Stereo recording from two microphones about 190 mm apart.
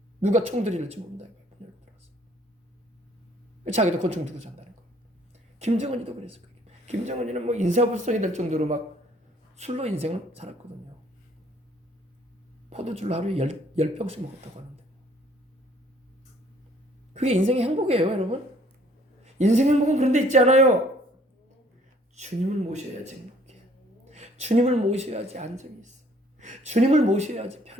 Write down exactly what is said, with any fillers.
누가 총 들이를지 모른다. 자기도 권총 들고 잔다는 거예요. 김정은이도 그랬을 거예요. 김정은이는 뭐 인사불성이 될 정도로 막 술로 인생을 살았거든요. 포도주를 하루에 열, 열 병씩 먹었다고 하는데. 그게 인생의 행복이에요, 여러분. 인생 행복은 그런 데 있지 않아요. 주님을 모셔야지 행복해. 주님을 모셔야지 안정이 있어. 주님을 모셔야지 편해.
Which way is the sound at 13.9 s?
30° right (ahead or behind).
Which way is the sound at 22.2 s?
35° right (ahead or behind).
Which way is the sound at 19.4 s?
40° right (ahead or behind).